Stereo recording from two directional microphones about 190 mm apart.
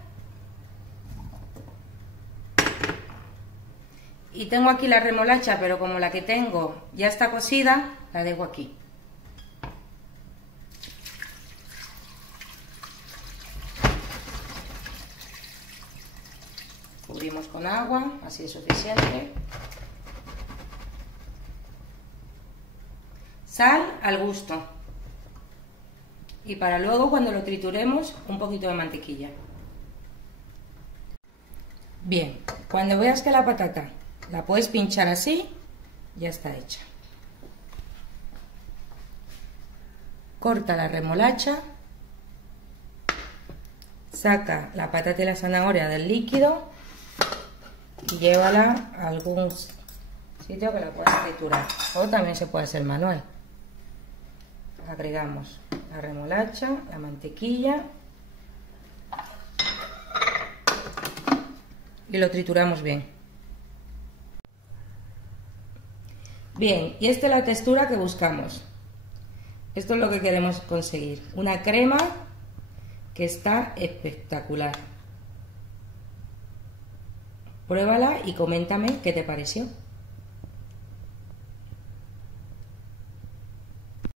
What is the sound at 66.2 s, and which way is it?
A woman's voice, 40° left (ahead or behind).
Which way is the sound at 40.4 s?
65° right (ahead or behind).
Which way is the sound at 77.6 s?
35° left (ahead or behind).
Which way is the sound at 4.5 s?
45° left (ahead or behind).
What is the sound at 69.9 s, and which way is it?
A woman's voice, 40° left (ahead or behind).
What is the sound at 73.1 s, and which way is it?
A woman's voice, 40° left (ahead or behind).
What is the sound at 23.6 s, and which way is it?
A woman's voice, 50° left (ahead or behind).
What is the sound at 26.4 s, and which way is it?
A woman's voice, 50° left (ahead or behind).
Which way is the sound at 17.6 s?
45° left (ahead or behind).